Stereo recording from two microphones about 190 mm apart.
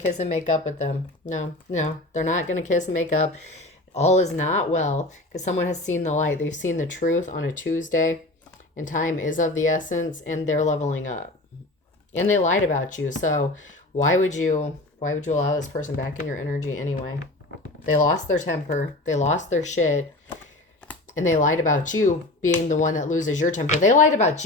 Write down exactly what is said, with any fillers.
kiss and make up with them. No, no, they're not going to kiss and make up. All is not well because someone has seen the light. They've seen the truth on a Tuesday, and time is of the essence, and they're leveling up. And they lied about you. So why would you, why would you allow this person back in your energy anyway? They lost their temper. They lost their shit. And they lied about you being the one that loses your temper. They lied about you.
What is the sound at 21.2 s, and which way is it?
Speech, 40° left (ahead or behind).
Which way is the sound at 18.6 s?
40° left (ahead or behind).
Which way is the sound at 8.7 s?
45° left (ahead or behind).